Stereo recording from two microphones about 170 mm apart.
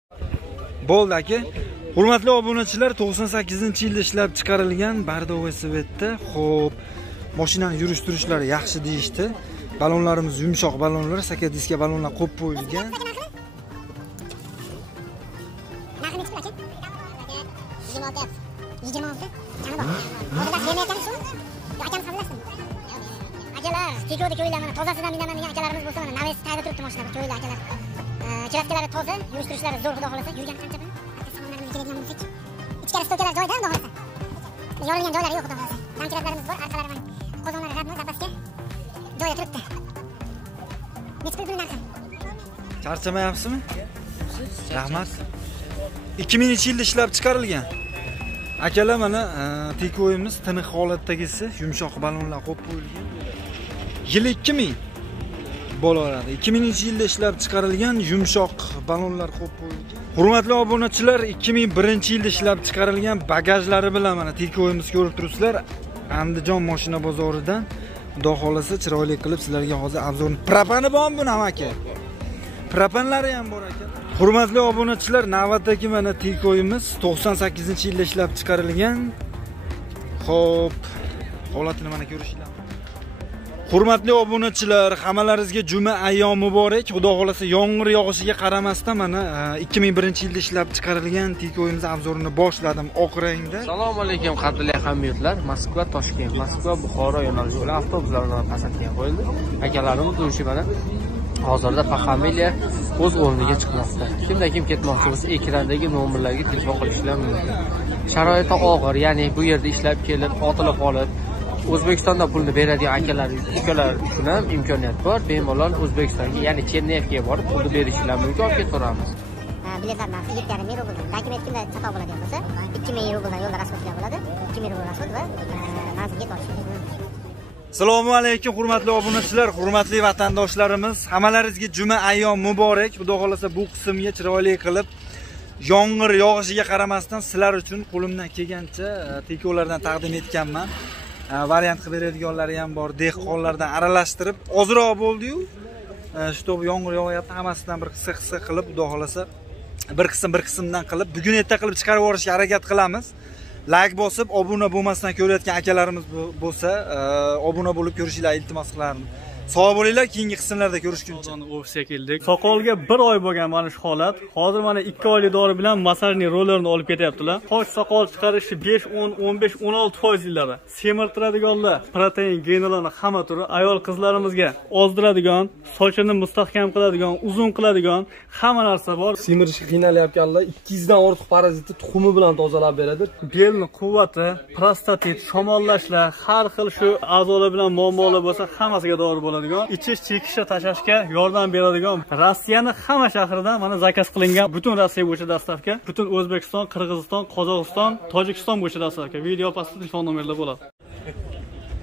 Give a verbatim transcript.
Bo'ldi aka. Hurmatli obunachilar, to'qson sakkizinchi yilda ishlab chiqarilgan Bardowa Svetda. Xo'p, mashinani yurish-turishlari yaxshi deyishdi. Balonlarimiz yumshoq balonlar, saka diska balonlar qo'yib qo'yilgan. yigirma olti. Qani bor. Hozirda kelmayotgan shu. Akam qabilasiz. Akalar, teko'da ko'ylar mana tozasidan minaman degan akalarimiz bo'lsa, mana navesi tayda turibdi mashina ko'ylar akalar. Kratskalari toza, yurish-turishlari zo'r, xudo xolasa. Yurgan qancha pul? Aka samonlarimiz keladigan bo'lsak, ichkari stokalar joyda, xudo xolasa. Yorilgan joylari yo'q, xudo xolasa. Tankratlarimiz bor, arqalari mana qozonlar radmi zapasga joyga turibdi. Necha pul narxi? Charchamayapsizmi? Rahmat. ikki minginchi yilda ishlab chiqarilgan. Akalar mana teko'yimiz tiniq holatdagisi, yumshoq balonlar qo'yib qo'yilgan. Yil ikki ming bo'laveradi. ikki minginchi yilda ishlab chiqarilgan yumshoq balonlar qo'yib qo'yilgan. Hurmatli obunachilar, ikki ming birinchi yilda ishlab chiqarilgan bagajlari bilan mana teko'yimiz ko'rib turibsizlar. Andijon mashina bozoridan xudo xolasa chiroyli qilib sizlarga hozir obzorni. Propani bormi buni aka? Propanlari ham bor ekan. Hurmatli obunachilar, navbatdagi mana teko'yimiz to'qson sakkizinchi yilda ishlab chiqarilgan. Xo'p, holatini mana ko'rishinglar. Hurmatli obunachilar, hammalaringizga juma ayyom muborak. Xudo xolasa yomg'ir yog'ishiga qaramasdan mana ikki ming birinchi yilda ishlab chiqarilgan teko'yimiz obzorini boshladim oq rangda. Assalomu alaykum qadrli hamyurtlar. Moskva, Toshkent, Moskva, Buxoro yo'nalishi bilan avtobuslardan pasatga qo'yildi. Akalarimiz o'sha mana hozirda familiya o'z o'rniga chiqmoqda. Kimda kim ketmoqchi bo'lsa, ekrandagi nomerlarga telefon qilishlari mumkin. Sharoiti og'ir, ya'ni bu yerda ishlab kelib, otilib qolib, O'zbekistonda pulni beradigan akalar, ukalar uchun ham imkoniyat bor. Bemalol O'zbekistonga, ya'ni Chernevga borib pulni berishlari mumkin. Olib ketamiz. Biletlar narxi yetti yarim ming rubldan. Dokument kimda chapa bo'ladigan bo'lsa, ikki ming rubldan yo'lda rasmiylar bo'ladi. ikki ming rubl rasmiy va manzilga topshirish mumkin. Assalomu alaykum hurmatli obunachilar, hurmatli vatandoshlarimiz. Hammalaringizga juma ayyom muborak. Xudo xolasa bu qismga chiroyli qilib yomg'ir yog'ishiga qaramasdan sizlar uchun qo'limdan kelgancha teko'lardan taqdim etganman. Variant qilib beradiganlari ham bor, dehqonlardan aralashtirib ozroq bo'ldi-yu. Shu to'g'ri yomg'ir yog'yapti, hammasidan bir qisqa-qisqa qilib, xudo xolasa bir qism bir qismdan qilib, bugun erta qilib chiqarib yuborishga harakat qilamiz. Like bosib, obuna bo'lmasdan ko'rayotgan akalarimiz bo'lsa, obuna bo'lib ko'rishinglarni iltimos qilaman. Sog' bo'linglar, keyingi qismlarda ko'rishguncha. Ofisga keldik. Soqolga bir oy bo'lgan mana shu holat. Hozir mana ikki oylik dori bilan masajning rollerini olib ketyaptilar. Qosh soqol chiqarishi besh, o'n, o'n besh, o'n olti foizlari. Semirtiradiganlar, protein genlarning hamma turi ayol qizlarimizga ozdiradigan, sochini mustahkam qiladigan, uzun qiladigan hamma narsa bor. Semirishga qiynalayotganlar ikki yuz dan ortiq parazitni tuxumi bilan tozalab beradi. Belni quvvati, prostatit, shamollashlar, har xil shu a'zolar bilan muammolar bo'lsa, hammasiga dori bo'ladi. İchish, chekishga, tashashga yordam beradigan Rossiyaning hamma shahridan mana zakaz qilingan, butun Rossiya bo'yicha dastavka, butun O'zbekiston, Qirg'iziston, Qozog'iston, Tojikiston bo'yicha dastavka. Video pastda telefon nomerlar bo'ladi.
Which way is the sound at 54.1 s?
5° left (ahead or behind).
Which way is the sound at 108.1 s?
10° left (ahead or behind).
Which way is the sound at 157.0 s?
Centre (ahead or behind).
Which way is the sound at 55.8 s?
5° left (ahead or behind).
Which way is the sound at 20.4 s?
5° left (ahead or behind).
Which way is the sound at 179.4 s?
50° right (ahead or behind).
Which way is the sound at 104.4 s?
10° left (ahead or behind).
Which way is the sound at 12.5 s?
10° left (ahead or behind).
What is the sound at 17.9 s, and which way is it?
Music, 25° left (ahead or behind).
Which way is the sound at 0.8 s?
10° left (ahead or behind).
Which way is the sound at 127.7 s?
Centre (ahead or behind).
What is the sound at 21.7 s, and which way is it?
Music, 5° left (ahead or behind).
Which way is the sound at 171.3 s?
20° left (ahead or behind).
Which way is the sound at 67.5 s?
10° left (ahead or behind).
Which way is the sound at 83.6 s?
5° left (ahead or behind).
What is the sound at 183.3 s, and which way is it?
A man's voice, 20° left (ahead or behind).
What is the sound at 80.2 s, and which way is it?
A man's voice, 5° left (ahead or behind).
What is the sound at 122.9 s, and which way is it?
A man's voice, 5° left (ahead or behind).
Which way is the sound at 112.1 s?
10° left (ahead or behind).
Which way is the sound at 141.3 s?
10° left (ahead or behind).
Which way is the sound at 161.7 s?
15° left (ahead or behind).